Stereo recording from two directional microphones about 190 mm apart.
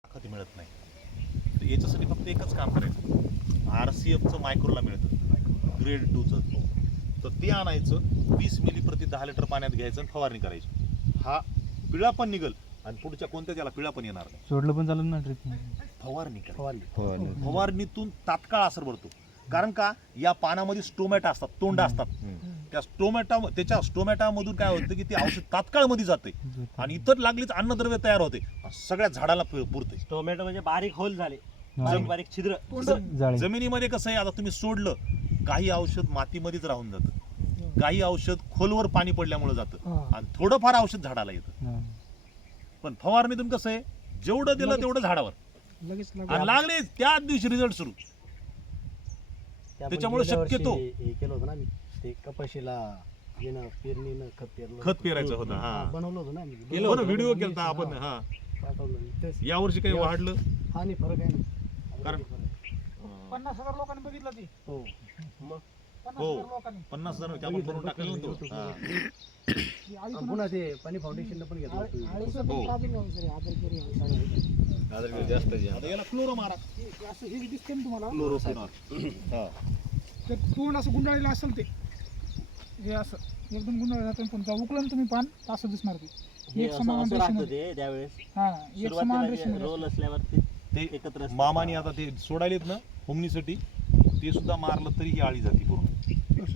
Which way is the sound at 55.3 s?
15° right (ahead or behind).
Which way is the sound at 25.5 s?
5° left (ahead or behind).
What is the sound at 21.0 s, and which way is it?
A man's voice, 10° left (ahead or behind).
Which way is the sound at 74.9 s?
60° right (ahead or behind).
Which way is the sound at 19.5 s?
5° left (ahead or behind).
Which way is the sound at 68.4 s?
25° right (ahead or behind).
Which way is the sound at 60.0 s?
10° right (ahead or behind).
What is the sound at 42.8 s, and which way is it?
A man's voice, 5° left (ahead or behind).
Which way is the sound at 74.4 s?
50° right (ahead or behind).